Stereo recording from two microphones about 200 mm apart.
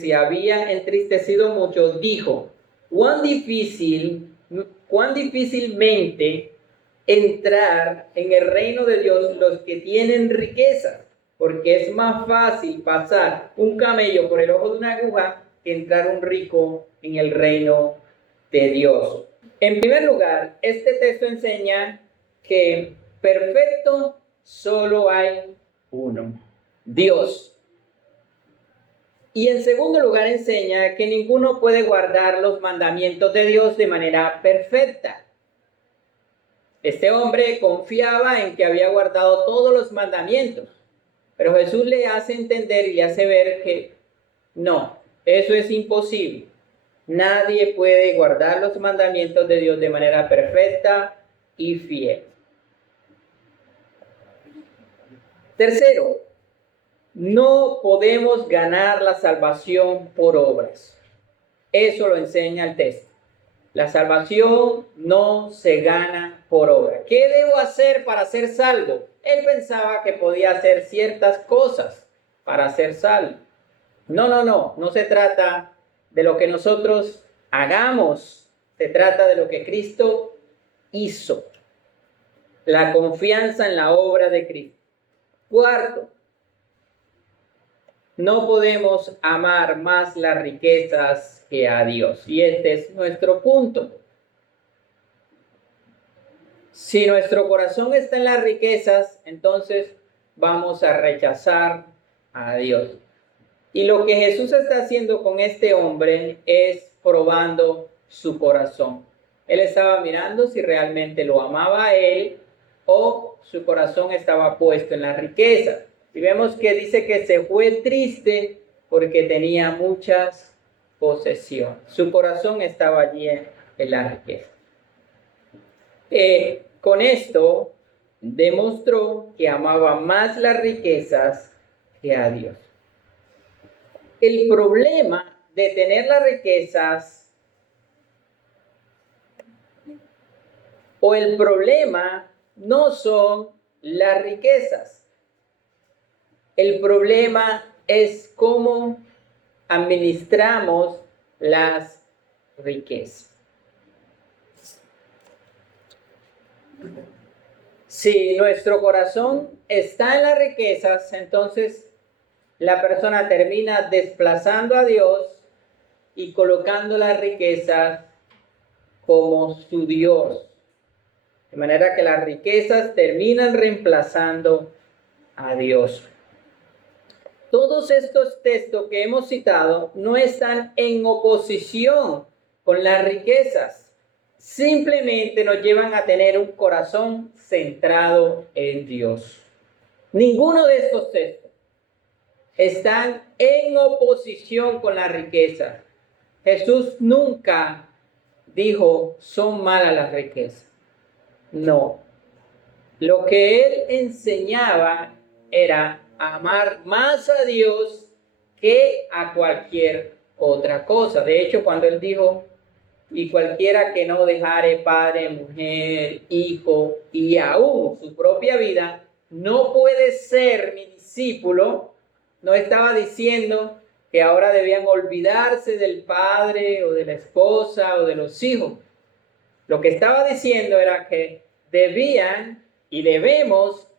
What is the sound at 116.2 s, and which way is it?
A man's voice, 50° left (ahead or behind).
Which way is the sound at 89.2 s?
60° left (ahead or behind).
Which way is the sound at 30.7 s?
60° left (ahead or behind).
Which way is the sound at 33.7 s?
55° left (ahead or behind).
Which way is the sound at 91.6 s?
60° left (ahead or behind).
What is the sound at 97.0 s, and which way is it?
Speech, 65° left (ahead or behind).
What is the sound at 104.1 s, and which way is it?
Speech, 65° left (ahead or behind).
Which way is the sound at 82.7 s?
55° left (ahead or behind).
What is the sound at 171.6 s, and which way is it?
Speech, 55° left (ahead or behind).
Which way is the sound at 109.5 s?
60° left (ahead or behind).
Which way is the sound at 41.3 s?
65° left (ahead or behind).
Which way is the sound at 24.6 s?
50° left (ahead or behind).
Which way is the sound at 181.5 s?
70° left (ahead or behind).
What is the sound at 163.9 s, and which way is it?
Speech, 55° left (ahead or behind).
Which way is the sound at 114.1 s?
65° left (ahead or behind).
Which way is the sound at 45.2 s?
15° left (ahead or behind).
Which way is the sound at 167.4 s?
50° left (ahead or behind).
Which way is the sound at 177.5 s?
55° left (ahead or behind).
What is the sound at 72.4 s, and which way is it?
A man's voice, 55° left (ahead or behind).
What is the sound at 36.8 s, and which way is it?
Speech, 55° left (ahead or behind).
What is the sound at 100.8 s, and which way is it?
Speech, 60° left (ahead or behind).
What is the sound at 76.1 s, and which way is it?
Speech, 55° left (ahead or behind).